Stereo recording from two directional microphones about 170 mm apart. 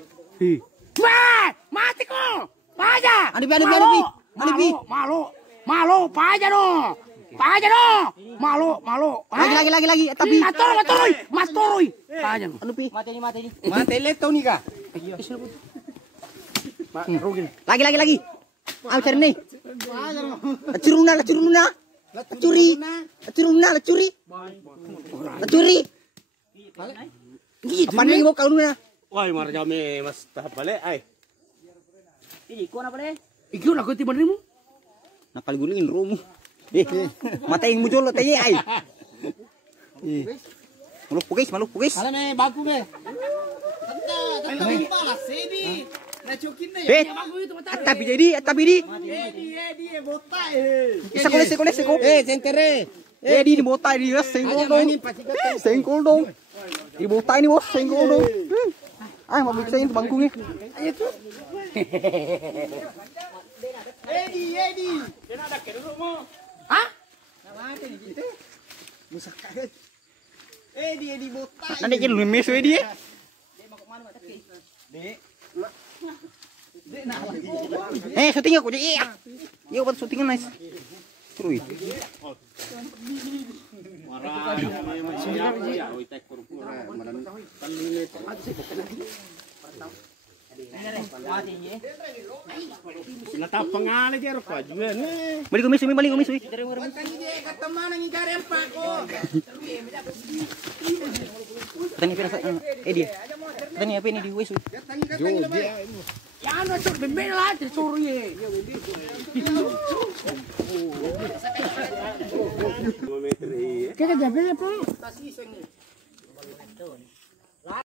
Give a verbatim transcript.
Ih. Ma, mati ko. Paja. Ani bi ani bi ani bi. Ani bi. Malu. Malu paja no. Paja no. Malu, malu. Lagi lagi lagi lagi tapi matoroy, matoroy, matoroy. Paja no. Anu pi? Mati ni mati ni. Mati leto ni ka. Lagi lagi lagi. Ayo cari nih. Lacuruna, lacuruna. Lacuri. Lacuruna, lacuri. Lacuri. Apa nih mau kau na? Wah, marah jame mas tahap balik, ay. Ini kau apa deh? Ikut aku tiba dirimu. Nakal gulingin rumu. Eh, mata yang muncul lo tanya, ay. Malu pukis, malu pukis. Kalau nih baku nih. Tanda, tanda balas ini. Eh, tapi jadi, tapi di. Eh, dia, dia botak. Sekolah, sekolah, sekolah. Eh, sentere. Eh, di botak di, senggol dong. Senggol dong. Di botak ini bos, senggol dong. Ah, mau biksain bangkunya. Ayo tuh. Edi, Edi. Jangan ada kerja mau. Hah? Nama apa nih kita? Musakat. Edi, Edi botak. Nanti kita lu mesu Edi. Dek mau ke mana tak? Dek. Eh, syuting aku jadi iya. Iya buat syuting nice. Seru. Marah. Natapang ala dia rupa juga nih. Balik kumis, balik kumis. Tanya apa eh dia. Tanya apa ini di wis. Ya anu cuk bembe lah disuruh ye. Kita jabe apa?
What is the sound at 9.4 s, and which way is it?
Speech, 20° left (ahead or behind).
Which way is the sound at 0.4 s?
10° left (ahead or behind).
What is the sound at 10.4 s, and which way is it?
A man's voice, centre (ahead or behind).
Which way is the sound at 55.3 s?
Centre (ahead or behind).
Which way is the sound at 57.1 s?
15° left (ahead or behind).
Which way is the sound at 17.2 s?
Centre (ahead or behind).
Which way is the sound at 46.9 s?
10° left (ahead or behind).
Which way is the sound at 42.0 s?
35° left (ahead or behind).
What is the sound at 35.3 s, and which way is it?
A man's voice, 25° left (ahead or behind).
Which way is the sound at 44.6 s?
45° left (ahead or behind).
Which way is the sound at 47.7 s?
10° left (ahead or behind).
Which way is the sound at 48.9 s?
45° left (ahead or behind).